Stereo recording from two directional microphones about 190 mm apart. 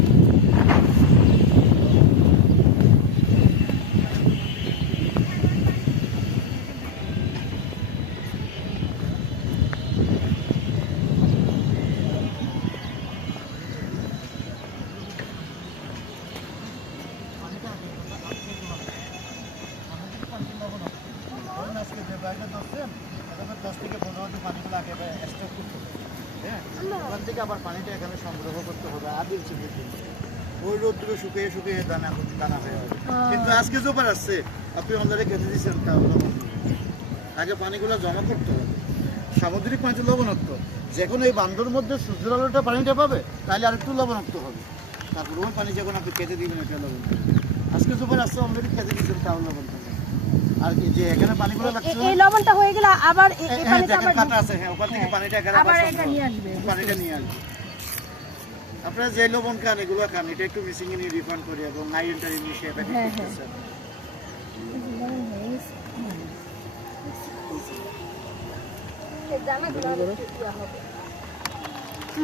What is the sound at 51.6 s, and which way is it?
Speech, centre (ahead or behind).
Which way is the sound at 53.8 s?
30° right (ahead or behind).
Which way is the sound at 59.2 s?
85° right.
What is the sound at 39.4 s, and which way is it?
A man's voice, 50° right (ahead or behind).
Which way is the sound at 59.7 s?
60° right (ahead or behind).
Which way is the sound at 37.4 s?
70° right (ahead or behind).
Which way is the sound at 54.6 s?
50° right (ahead or behind).